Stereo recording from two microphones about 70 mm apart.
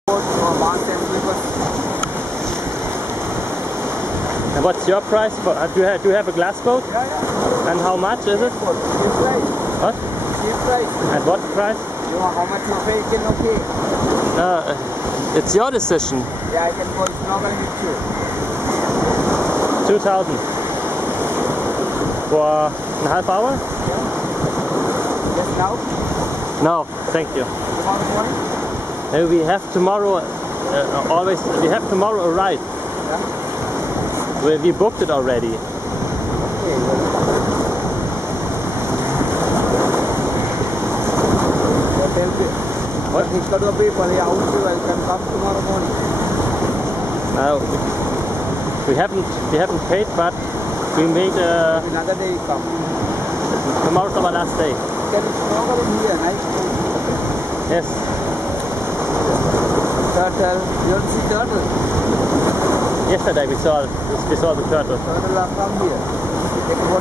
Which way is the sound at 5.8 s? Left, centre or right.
Centre.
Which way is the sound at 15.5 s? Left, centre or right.
Centre.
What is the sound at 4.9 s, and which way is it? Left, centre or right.
Speech, centre.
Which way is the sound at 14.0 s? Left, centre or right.
Right.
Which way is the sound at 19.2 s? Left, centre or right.
Centre.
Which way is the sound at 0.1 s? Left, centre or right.
Right.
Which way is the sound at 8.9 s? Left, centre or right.
Right.